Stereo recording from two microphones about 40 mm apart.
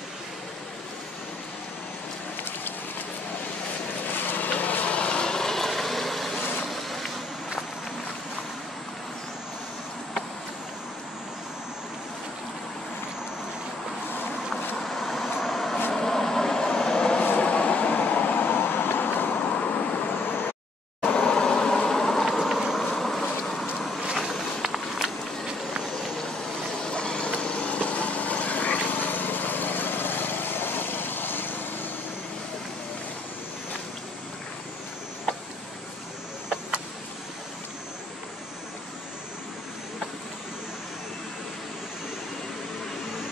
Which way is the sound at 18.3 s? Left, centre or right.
Left.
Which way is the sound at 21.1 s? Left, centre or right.
Left.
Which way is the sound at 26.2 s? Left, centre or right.
Centre.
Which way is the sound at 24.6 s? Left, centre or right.
Centre.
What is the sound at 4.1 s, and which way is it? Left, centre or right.
Vehicle, left.